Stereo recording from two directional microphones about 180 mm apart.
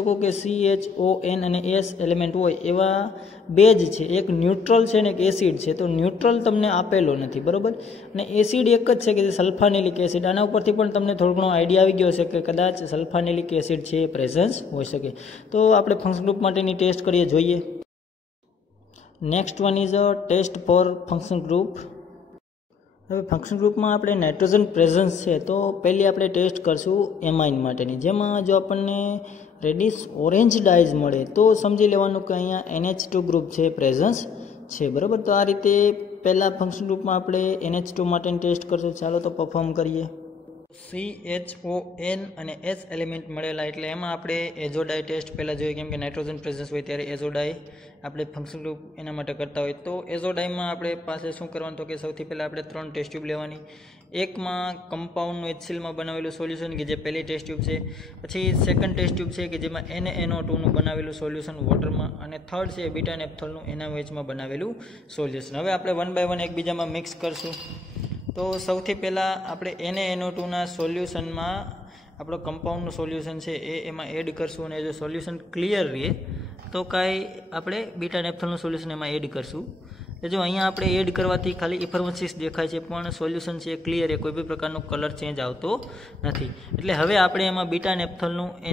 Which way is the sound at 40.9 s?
5° left (ahead or behind).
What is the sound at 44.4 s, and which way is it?
Speech, 5° left (ahead or behind).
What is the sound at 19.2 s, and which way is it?
Speech, 40° left (ahead or behind).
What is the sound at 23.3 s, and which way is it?
A man's voice, 45° left (ahead or behind).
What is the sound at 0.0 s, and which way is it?
Speech, 40° left (ahead or behind).